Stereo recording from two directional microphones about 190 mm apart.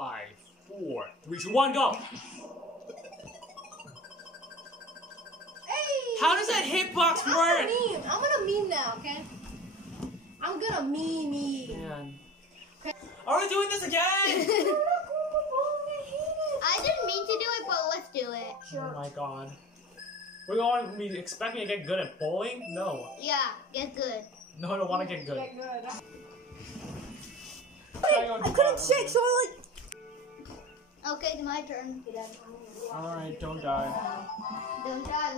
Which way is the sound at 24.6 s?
Centre (ahead or behind).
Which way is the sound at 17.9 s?
60° left (ahead or behind).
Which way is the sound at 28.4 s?
35° right (ahead or behind).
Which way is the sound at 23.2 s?
55° left (ahead or behind).